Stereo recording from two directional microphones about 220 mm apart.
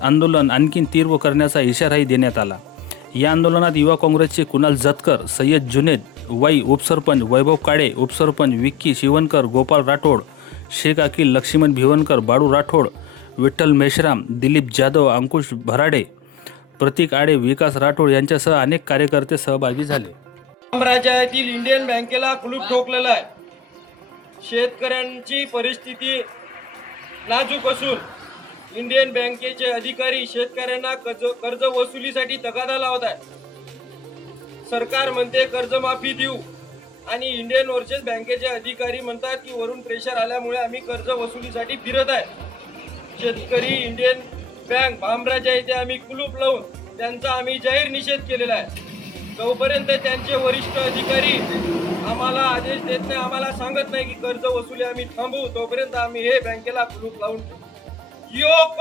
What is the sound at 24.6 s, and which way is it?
A man's voice, 5° right (ahead or behind).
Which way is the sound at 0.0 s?
50° left (ahead or behind).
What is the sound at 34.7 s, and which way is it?
A man's voice, 5° right (ahead or behind).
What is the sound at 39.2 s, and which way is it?
Speech, centre (ahead or behind).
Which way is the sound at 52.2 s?
5° right (ahead or behind).